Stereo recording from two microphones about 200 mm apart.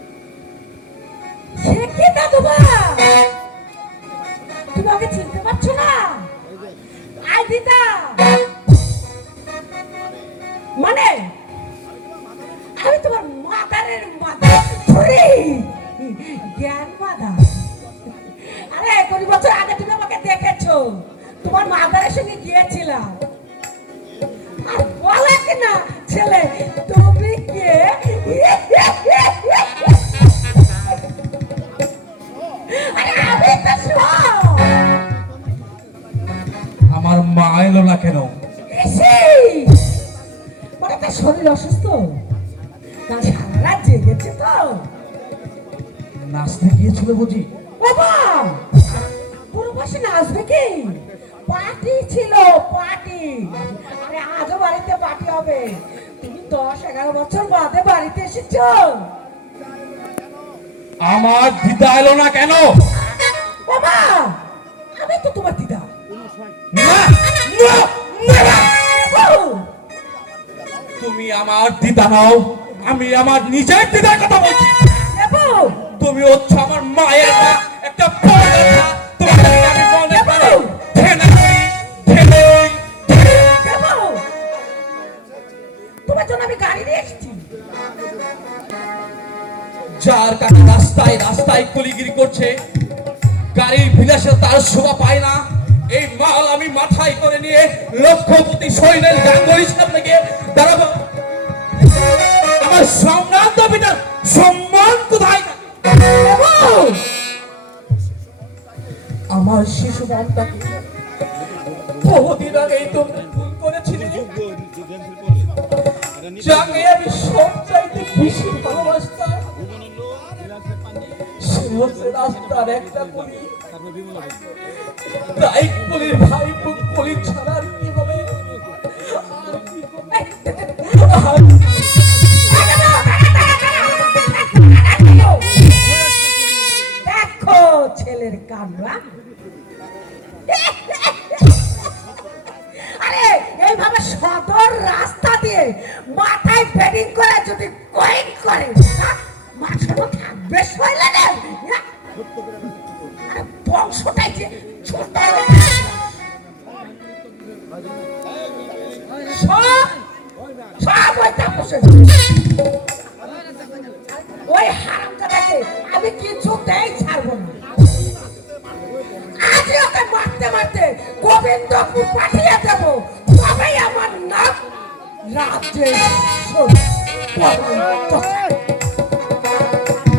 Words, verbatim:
সে কি দাদুবা, তুমি ওকে চিনতে পারছো না? আই দিদা মানে আমি তোমার মাদারের মাদার ছুরি জ্ঞান মাদার। আরে কুড়ি বছর আগে তুমি আমাকে দেখেছো, তোমার মাদারের সঙ্গে গিয়েছিলাম। আর বলে কিনা ছেলে তুমি কে? আরে আমি তো আমার মা এলো না কেন? মানে তার শরীর অসুস্থ, কাল সারা রাত জেগেছে তো। নাচতে গিয়েছিল বুঝি? বাবা পুরো বসে নাচবে কি? পার্টি ছিল পার্টি। আরে আজও বাড়িতে পার্টি হবে। তুমি দশ এগারো বছর বাদে বাড়িতে এসেছো। আমার দিদা এলো না কেন? বাবা আমি তো তোমার দিদা না। তুমি আমার দিদা নাও, আমি আমার নিজের দিদার কথা বলছি। তুমি হচ্ছে আমার মায়ের মা, একটা পয়দা। তোমাকে আমি বলতে পারি ঠেনে ঠেনে তোমার জন্য আমি গাড়ি নিয়ে এসেছি। যার কাছে রাস্তায় রাস্তায় কুলিগিরি করছে, গাড়ির বিলাসে তার শোভা পায় না, এই মাল আমি মাথায় করে নিয়ে লক্ষপতি সৈন্যের গাঙ্গের সামনে গিয়ে দাঁড়াবো। আমার সম্রাট পিতার সম্মান কোথায়? আমার শিশু মনটাকে বহুদিন আগেই তোমরা ভুল করেছিলে, যাকে আমি সব চাইতে বেশি ভালোবাসতাম। সে হচ্ছে রাস্তার একটা কুলি। তাই কুলির ভাই কুলি ছাড়া আর কি হবে? দেখো ছেলের কান্না। আরে এইভাবে সদর রাস্তা দিয়ে মাথায় বেডিং করে যদি কয়েন করে মাছের মধ্যে বেশ ভয় লাগে। বংশটাই যে ছোট। ওই হারামজাদাকে আমি কিছুতেই ছাড়বো না। আজ ওকে মারতে মারতে গোবিন্দপুর পাঠিয়ে দেব, তবেই আমার নাম রাজেশ।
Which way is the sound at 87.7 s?
60° left (ahead or behind).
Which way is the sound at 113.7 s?
60° left (ahead or behind).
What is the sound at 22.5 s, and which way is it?
Music, 60° left (ahead or behind).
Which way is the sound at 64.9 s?
65° left (ahead or behind).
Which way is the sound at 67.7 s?
60° left (ahead or behind).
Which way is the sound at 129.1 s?
40° left (ahead or behind).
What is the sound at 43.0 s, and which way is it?
Music, 60° left (ahead or behind).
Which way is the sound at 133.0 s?
50° left (ahead or behind).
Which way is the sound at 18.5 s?
60° left (ahead or behind).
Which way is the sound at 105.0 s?
60° left (ahead or behind).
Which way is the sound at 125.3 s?
55° left (ahead or behind).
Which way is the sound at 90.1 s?
60° left (ahead or behind).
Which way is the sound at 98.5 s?
60° left (ahead or behind).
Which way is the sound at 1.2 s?
60° left (ahead or behind).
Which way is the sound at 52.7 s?
55° left (ahead or behind).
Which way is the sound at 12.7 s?
55° left (ahead or behind).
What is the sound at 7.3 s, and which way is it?
Music, 55° left (ahead or behind).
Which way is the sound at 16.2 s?
55° left (ahead or behind).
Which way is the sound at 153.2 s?
60° left (ahead or behind).